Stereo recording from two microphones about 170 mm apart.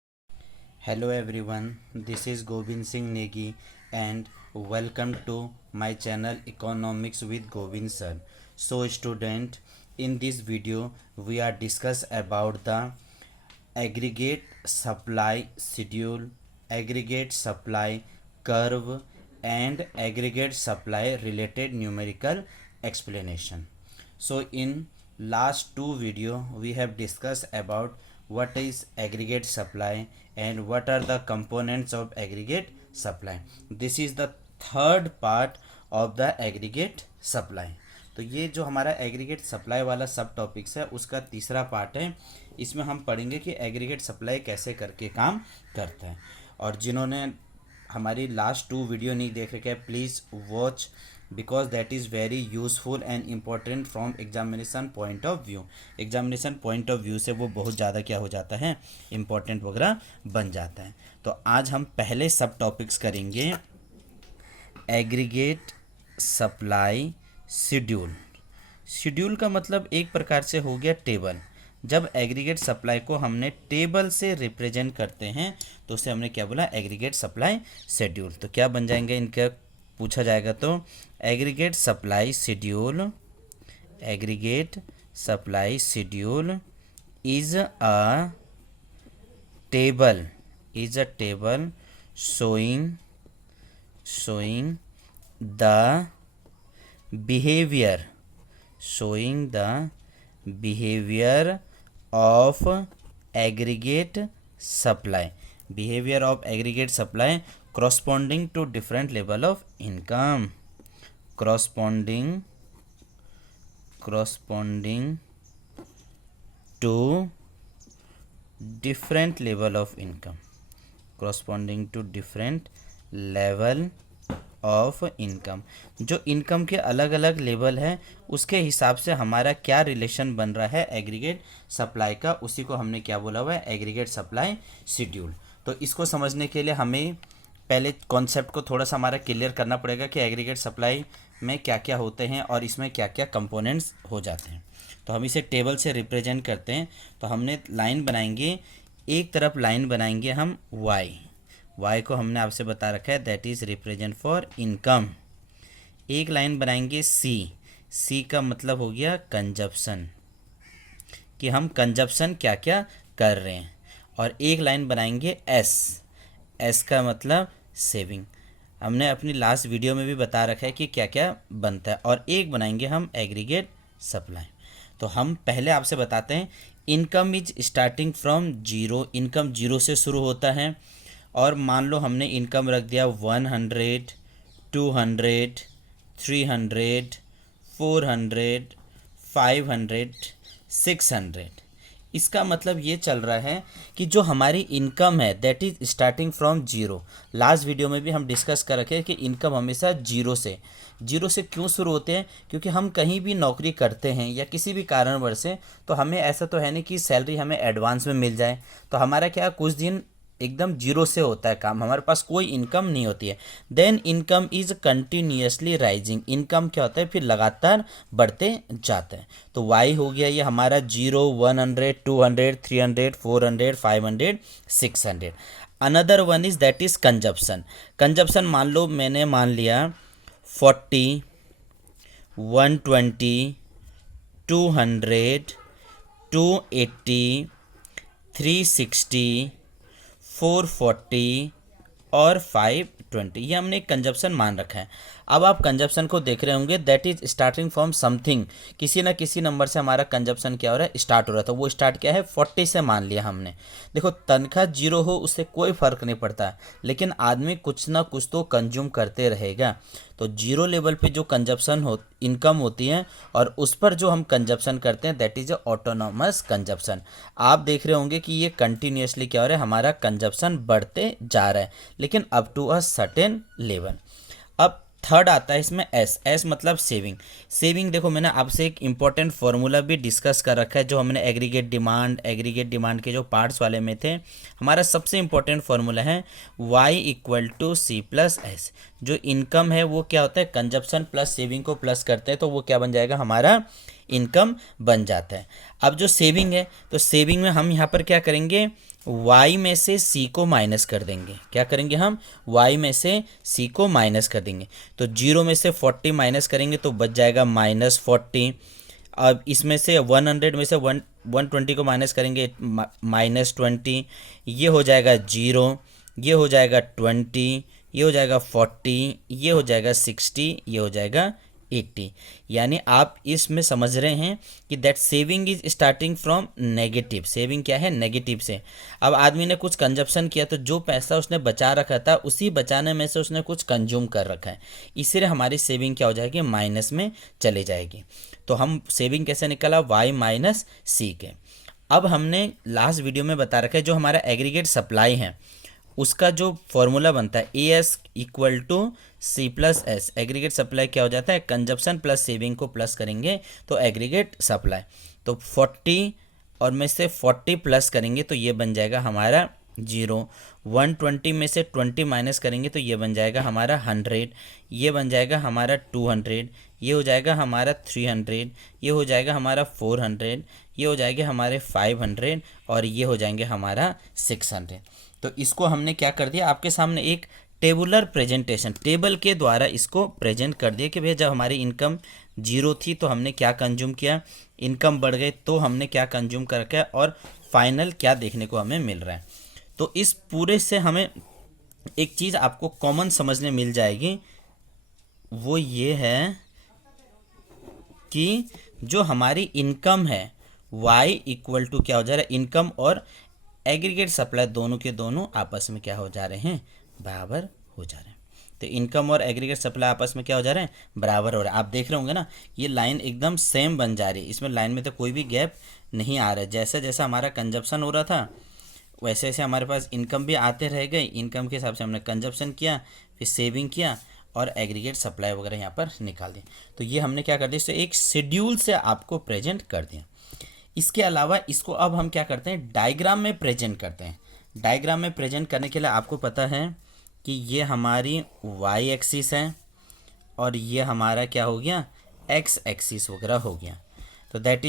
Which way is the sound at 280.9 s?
45° right (ahead or behind).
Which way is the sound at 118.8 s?
55° right (ahead or behind).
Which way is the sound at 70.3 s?
55° right (ahead or behind).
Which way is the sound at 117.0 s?
45° right (ahead or behind).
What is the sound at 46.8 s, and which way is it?
Speech, 25° right (ahead or behind).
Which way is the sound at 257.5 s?
25° right (ahead or behind).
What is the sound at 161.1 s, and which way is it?
Speech, 50° right (ahead or behind).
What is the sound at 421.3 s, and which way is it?
Speech, 30° right (ahead or behind).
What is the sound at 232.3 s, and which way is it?
Speech, 40° right (ahead or behind).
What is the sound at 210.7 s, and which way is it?
Speech, 20° right (ahead or behind).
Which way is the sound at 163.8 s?
45° right (ahead or behind).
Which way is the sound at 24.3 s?
30° right (ahead or behind).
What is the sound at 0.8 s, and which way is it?
Speech, 30° right (ahead or behind).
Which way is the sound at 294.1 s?
40° right (ahead or behind).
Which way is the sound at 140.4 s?
15° right (ahead or behind).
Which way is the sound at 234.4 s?
45° right (ahead or behind).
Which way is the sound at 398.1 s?
45° right (ahead or behind).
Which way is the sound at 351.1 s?
45° right (ahead or behind).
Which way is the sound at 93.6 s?
55° right (ahead or behind).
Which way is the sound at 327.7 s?
40° right (ahead or behind).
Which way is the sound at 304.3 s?
40° right (ahead or behind).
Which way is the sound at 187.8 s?
40° right (ahead or behind).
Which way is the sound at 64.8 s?
60° right (ahead or behind).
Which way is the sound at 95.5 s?
55° right (ahead or behind).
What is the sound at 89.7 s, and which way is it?
Speech, 55° right (ahead or behind).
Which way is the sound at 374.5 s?
30° right (ahead or behind).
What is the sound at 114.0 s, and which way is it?
Speech, 60° right (ahead or behind).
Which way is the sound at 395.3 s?
45° right (ahead or behind).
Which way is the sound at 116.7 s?
40° right (ahead or behind).